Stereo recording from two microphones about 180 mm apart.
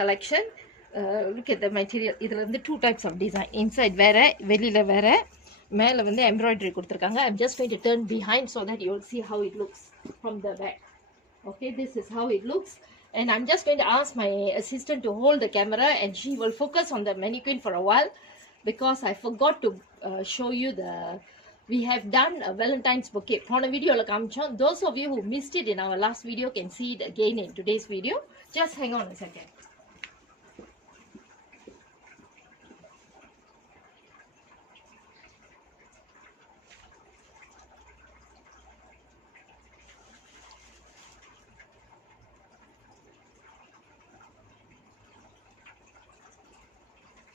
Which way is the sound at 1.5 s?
25° left (ahead or behind).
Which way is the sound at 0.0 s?
35° left (ahead or behind).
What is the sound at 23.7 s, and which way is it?
A woman's voice, 30° left (ahead or behind).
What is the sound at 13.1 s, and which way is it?
A woman's voice, 25° left (ahead or behind).